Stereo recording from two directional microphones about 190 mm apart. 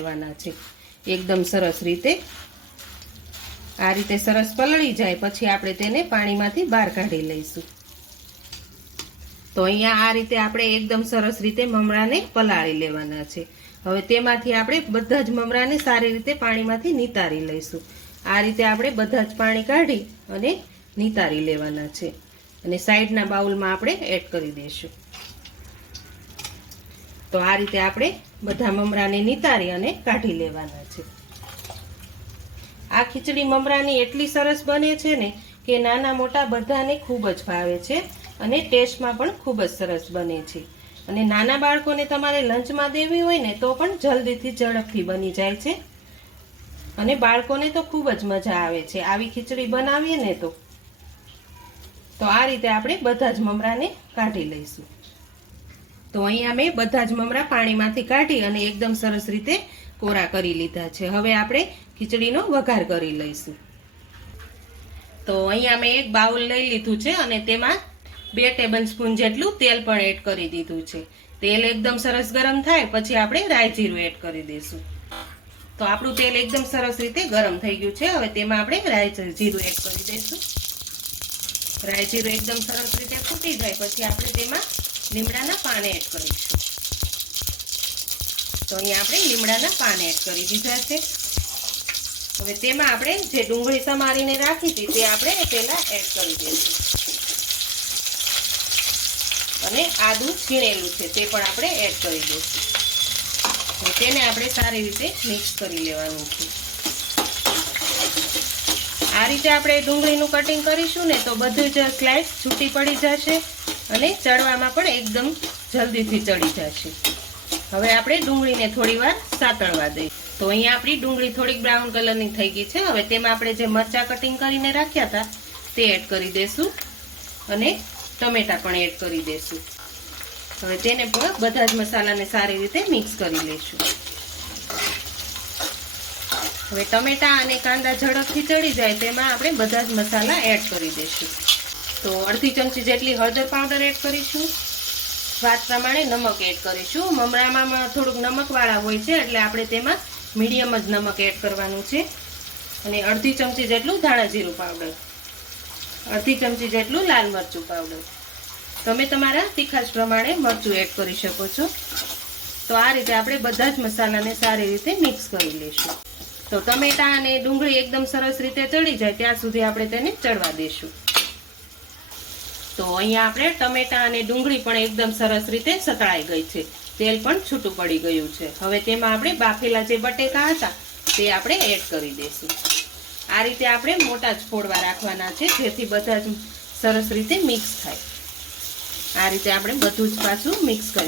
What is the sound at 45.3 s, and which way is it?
A woman's voice, 35° right (ahead or behind).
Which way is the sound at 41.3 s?
35° right (ahead or behind).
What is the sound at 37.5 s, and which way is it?
A woman's voice, 30° right (ahead or behind).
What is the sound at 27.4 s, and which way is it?
A woman's voice, 35° right (ahead or behind).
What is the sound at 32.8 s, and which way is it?
A woman's voice, 35° right (ahead or behind).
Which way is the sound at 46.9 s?
40° right (ahead or behind).